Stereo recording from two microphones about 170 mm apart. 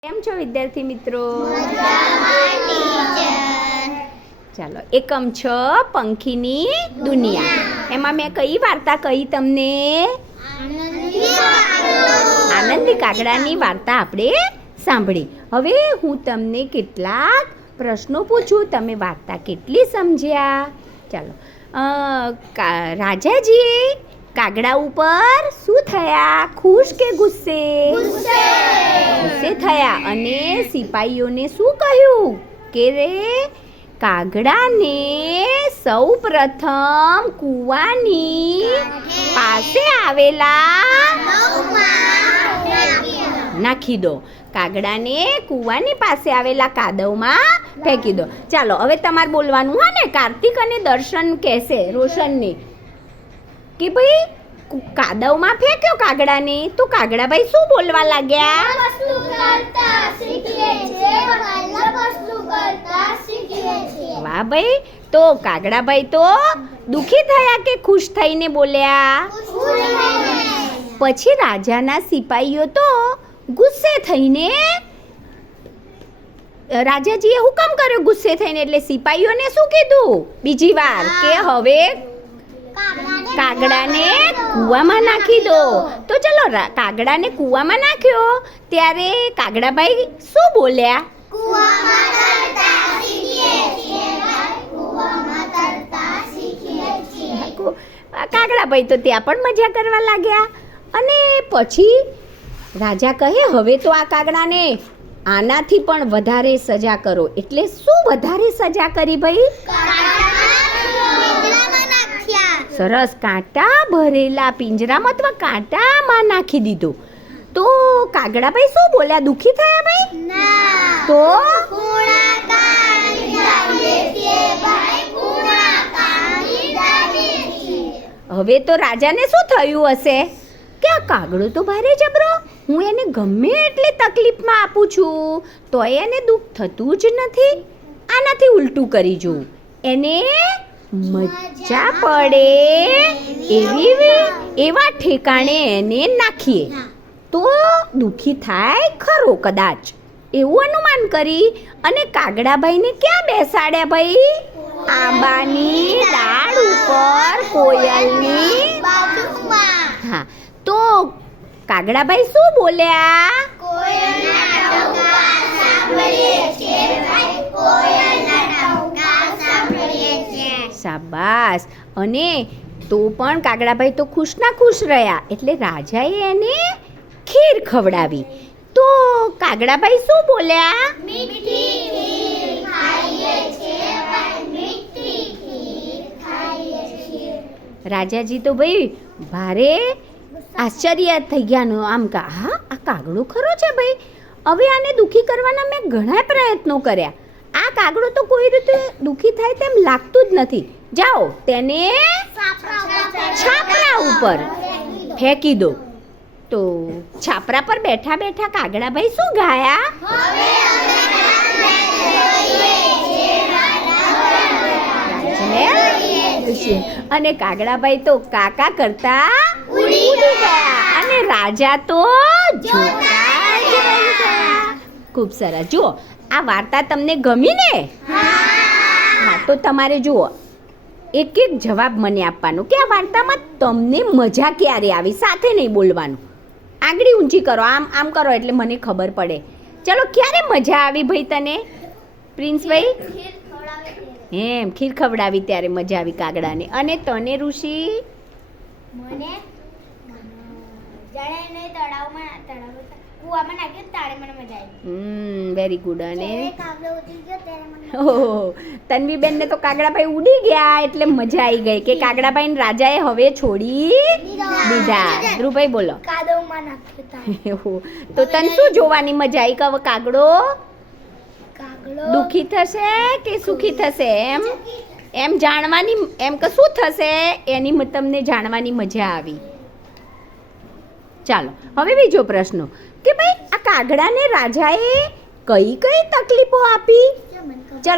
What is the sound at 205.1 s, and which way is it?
A woman's voice, 5° right (ahead or behind).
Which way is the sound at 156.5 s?
40° right (ahead or behind).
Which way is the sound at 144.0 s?
10° right (ahead or behind).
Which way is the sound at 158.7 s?
15° right (ahead or behind).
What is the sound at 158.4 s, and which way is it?
A child's voice, 25° right (ahead or behind).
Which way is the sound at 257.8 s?
5° right (ahead or behind).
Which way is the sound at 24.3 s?
Centre (ahead or behind).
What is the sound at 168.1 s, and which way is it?
Child singing, 65° left (ahead or behind).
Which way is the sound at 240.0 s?
5° right (ahead or behind).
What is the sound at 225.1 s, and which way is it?
A woman's voice, 35° right (ahead or behind).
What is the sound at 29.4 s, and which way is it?
A woman's voice, 5° right (ahead or behind).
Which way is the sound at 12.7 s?
5° right (ahead or behind).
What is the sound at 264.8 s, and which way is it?
A woman's voice, 5° right (ahead or behind).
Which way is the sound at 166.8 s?
60° left (ahead or behind).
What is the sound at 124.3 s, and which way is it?
Child singing, 25° right (ahead or behind).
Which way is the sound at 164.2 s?
65° left (ahead or behind).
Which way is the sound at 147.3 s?
15° right (ahead or behind).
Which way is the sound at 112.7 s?
10° right (ahead or behind).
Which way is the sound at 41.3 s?
75° right (ahead or behind).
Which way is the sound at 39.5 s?
60° left (ahead or behind).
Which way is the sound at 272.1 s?
10° right (ahead or behind).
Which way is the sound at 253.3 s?
10° left (ahead or behind).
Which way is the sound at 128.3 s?
Centre (ahead or behind).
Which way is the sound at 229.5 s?
10° right (ahead or behind).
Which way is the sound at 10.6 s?
65° right (ahead or behind).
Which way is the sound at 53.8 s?
5° left (ahead or behind).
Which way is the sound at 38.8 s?
65° left (ahead or behind).